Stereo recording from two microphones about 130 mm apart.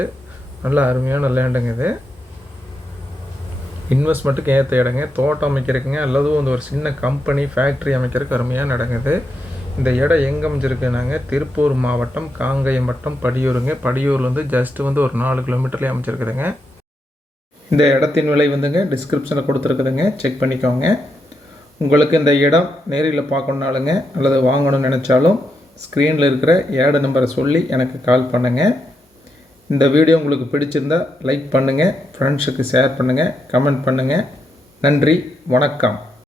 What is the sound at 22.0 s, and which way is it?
A man's voice, 30° right (ahead or behind).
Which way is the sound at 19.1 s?
15° right (ahead or behind).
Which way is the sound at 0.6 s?
15° right (ahead or behind).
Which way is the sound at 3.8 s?
15° right (ahead or behind).